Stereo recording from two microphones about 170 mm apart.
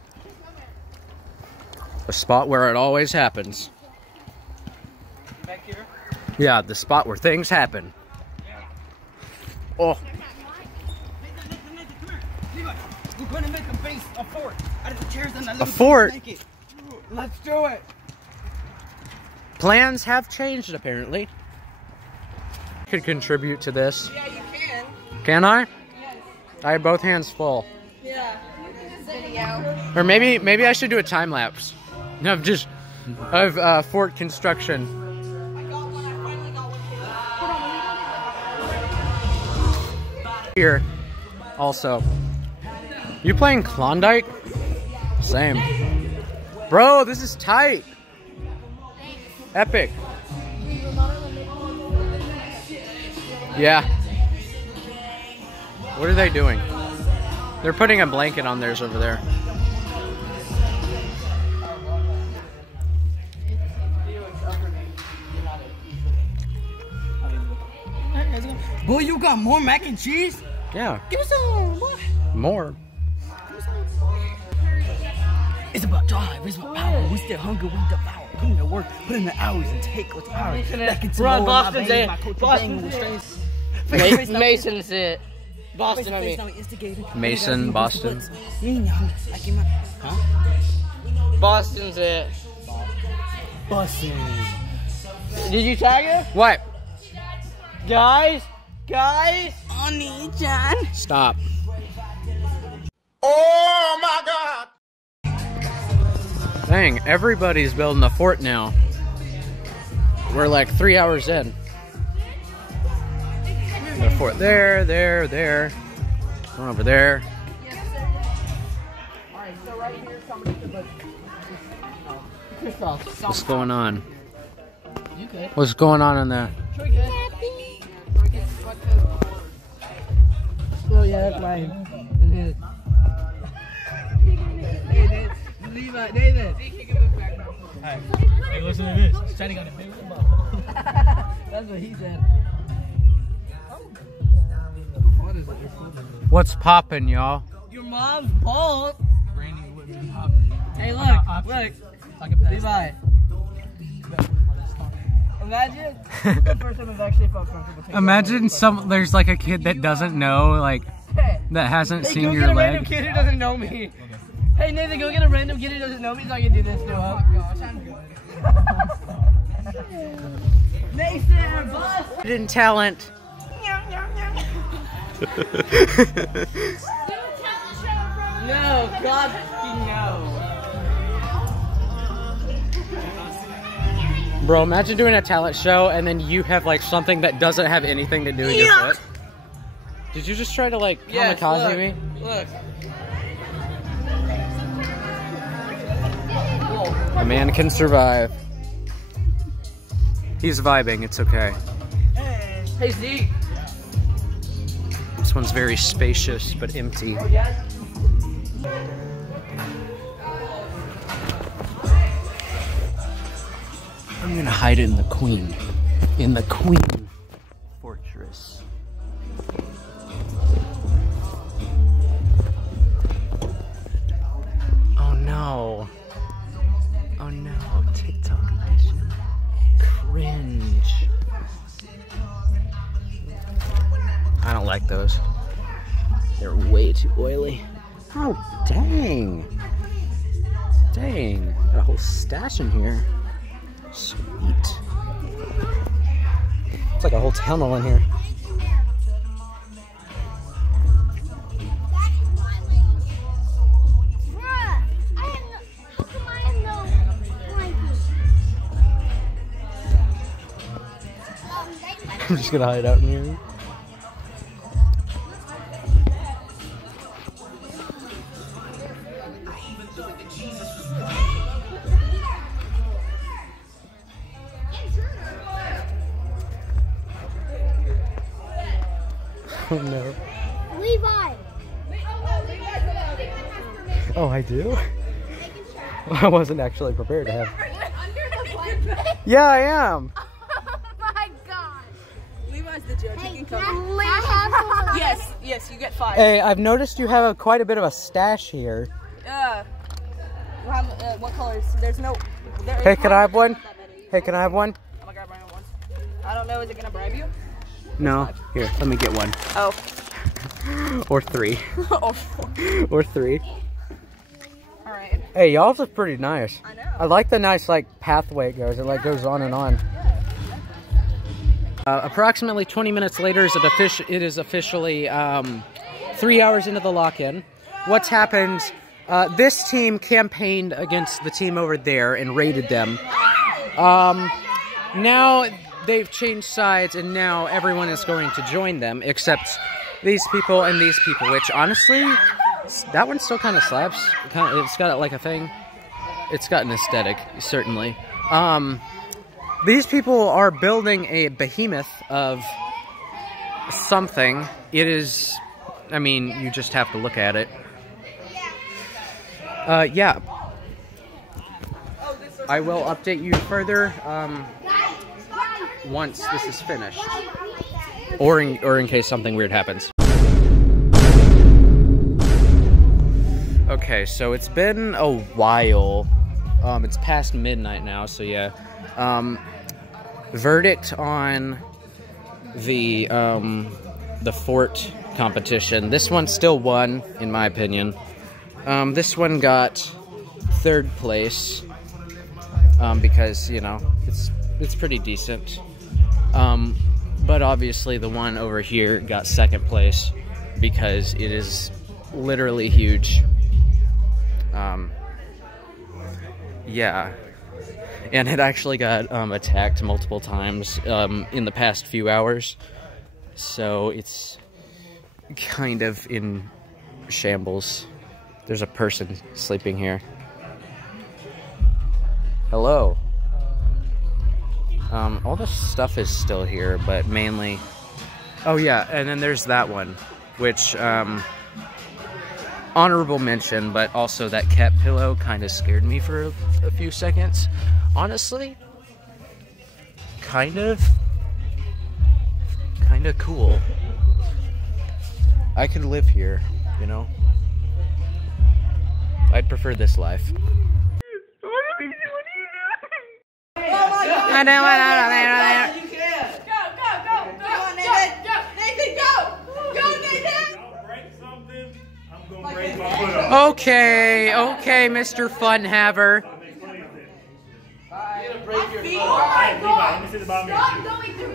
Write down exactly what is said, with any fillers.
The spot where it always happens. Back here? Yeah, the spot where things happen. Yeah. Oh. We're going to make a base, a fort, out of the chairs and the little a fort? Let's do it. Plans have changed, apparently. Could contribute to this. Yeah, you can. Can I? Yes. I have both hands full. Yeah. Video. Or maybe, maybe I should do a time lapse. Of just of uh, fort construction. I got one. I finally got one here. Also, you playing Klondike? Same, bro. This is tight. Epic. Yeah. What are they doing? They're putting a blanket on theirs over there. Boy, you got more mac and cheese? Yeah. Give me some, boy. More. Give me some. It's about drive, it's about power. We stay hungry, we devour. Put in the work, put in the hours, and take what's ours. Run, Boston's it. Boston. Mason, Mason's it. Boston, I mean. Mason, Boston. Huh? Boston's it. Boston. Did you tag her? What? Guys? Guys? Oni-chan. Stop. Oh my god! Dang, everybody's building a fort now. We're like three hours in. The fort there, there, there. One over there. Alright, so right here, somebody could look. What's going on? You good? What's going on in there? Oh yeah, that's mine. And his. Hey, David. Levi, David. Hey, hey, listen to this. He's trying to get a big ball. That's what he said. What is it? What's poppin', y'all? Your mom's fault. Randy wouldn't be poppin'. Hey, look, look. Levi. Imagine the person is actually felt comfortable. Imagine some there's like a kid that doesn't know, like that hasn't hey, seen your leg. Go get a random kid who doesn't know me. Hey Nathan, go get a random kid who doesn't know me so I can do this to him. Oh gosh, I'm good. Nathan, boss. Hidden talent. No, God, no. Bro, imagine doing a talent show and then you have like something that doesn't have anything to do with your foot. Did you just try to like yes, kamikaze look, me? Look. A man can survive. He's vibing, it's okay. Hey, hey Zeke. This one's very spacious but empty. I'm gonna hide in the queen. In the queen fortress. Oh no. Oh no, TikTok edition. Cringe. I don't like those. They're way too oily. Oh, dang. Dang. Got a whole stash in here. Sweet. It's like a whole tunnel in here. I'm just gonna hide out in here. Oh no. Levi! Oh, I do? I wasn't actually prepared to have. Are you under the blanket? Yeah, I am. The judge. Hey, you can come. I yes, yes, you get five. Hey, I've noticed you have a, quite a bit of a stash here. Uh, we'll have, uh, what colors? There's no. There hey, can I have one? Hey, can I have one? I'm gonna grab my own ones. I don't know. Is it gonna bribe you? No. Here, let me get one. Oh. Or three. Or four. Or three. All right. Hey, y'all's is pretty nice. I know. I like the nice like pathway it goes. It like goes on and on. Uh, approximately twenty minutes later, is it, offici it is officially um, three hours into the lock-in. What's happened, uh, this team campaigned against the team over there and raided them. Um, now they've changed sides and now everyone is going to join them except these people and these people, which honestly, that one still kind of slaps. It kinda, it's got like a thing. It's got an aesthetic, certainly. Um... These people are building a behemoth of something. It is, I mean, you just have to look at it. Uh, yeah. I will update you further um, once this is finished. Or in, or in case something weird happens. Okay, so it's been a while. Um, it's past midnight now, so yeah. Um... Verdict on the um, the fort competition. This one still won, in my opinion. Um, this one got third place um, because you know it's it's pretty decent. Um, but obviously, the one over here got second place because it is literally huge. Um, yeah. And it actually got um, attacked multiple times um, in the past few hours. So it's kind of in shambles. There's a person sleeping here. Hello. Um, all this stuff is still here, but mainly... Oh yeah, and then there's that one, which... Um, honorable mention, but also that cat pillow kind of scared me for a, a few seconds. Honestly, kind of, kind of cool. I could live here, you know? I'd prefer this life. I don't want to. You can. Go, go, go, go, go, Nathan, Nathan, go, go, Nathan. I'll break something. I'm gonna break my foot off. Okay, okay, Mister Funhaver. Break your foot. Let me see the bottom of your shoe.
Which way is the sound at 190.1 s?
35° left (ahead or behind).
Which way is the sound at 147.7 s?
55° left (ahead or behind).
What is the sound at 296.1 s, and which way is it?
Speech, 25° left (ahead or behind).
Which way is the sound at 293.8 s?
5° right (ahead or behind).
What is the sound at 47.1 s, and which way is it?
Music, 25° left (ahead or behind).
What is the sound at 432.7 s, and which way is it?
Speech, 15° left (ahead or behind).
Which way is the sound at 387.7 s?
40° left (ahead or behind).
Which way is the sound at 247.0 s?
5° left (ahead or behind).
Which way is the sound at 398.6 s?
40° left (ahead or behind).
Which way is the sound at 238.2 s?
10° left (ahead or behind).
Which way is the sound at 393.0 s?
20° left (ahead or behind).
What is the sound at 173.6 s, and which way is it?
Children playing, centre (ahead or behind).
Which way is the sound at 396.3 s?
25° left (ahead or behind).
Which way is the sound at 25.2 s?
5° left (ahead or behind).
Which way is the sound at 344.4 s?
40° left (ahead or behind).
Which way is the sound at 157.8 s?
10° left (ahead or behind).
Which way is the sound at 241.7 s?
15° left (ahead or behind).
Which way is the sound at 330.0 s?
20° left (ahead or behind).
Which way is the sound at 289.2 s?
10° left (ahead or behind).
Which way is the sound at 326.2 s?
40° left (ahead or behind).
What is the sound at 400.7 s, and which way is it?
Speech, 30° left (ahead or behind).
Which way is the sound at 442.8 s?
10° right (ahead or behind).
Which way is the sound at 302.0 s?
5° right (ahead or behind).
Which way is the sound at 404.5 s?
20° left (ahead or behind).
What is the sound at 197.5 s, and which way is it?
Speech, 15° left (ahead or behind).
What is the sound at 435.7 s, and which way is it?
Speech, 5° left (ahead or behind).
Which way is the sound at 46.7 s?
20° left (ahead or behind).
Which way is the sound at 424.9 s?
10° left (ahead or behind).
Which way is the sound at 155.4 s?
10° left (ahead or behind).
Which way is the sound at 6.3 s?
20° left (ahead or behind).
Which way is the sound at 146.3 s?
5° right (ahead or behind).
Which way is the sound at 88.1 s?
55° left (ahead or behind).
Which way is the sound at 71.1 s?
85° left.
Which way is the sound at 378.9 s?
15° left (ahead or behind).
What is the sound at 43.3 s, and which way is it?
Speech, 5° left (ahead or behind).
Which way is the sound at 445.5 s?
20° left (ahead or behind).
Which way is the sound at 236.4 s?
25° left (ahead or behind).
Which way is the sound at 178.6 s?
75° left (ahead or behind).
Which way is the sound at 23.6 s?
20° left (ahead or behind).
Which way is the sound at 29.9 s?
5° left (ahead or behind).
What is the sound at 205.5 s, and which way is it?
Speech, centre (ahead or behind).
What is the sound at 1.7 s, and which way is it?
Speech, 20° left (ahead or behind).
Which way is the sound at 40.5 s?
15° left (ahead or behind).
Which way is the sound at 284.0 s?
15° right (ahead or behind).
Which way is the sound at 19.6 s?
15° left (ahead or behind).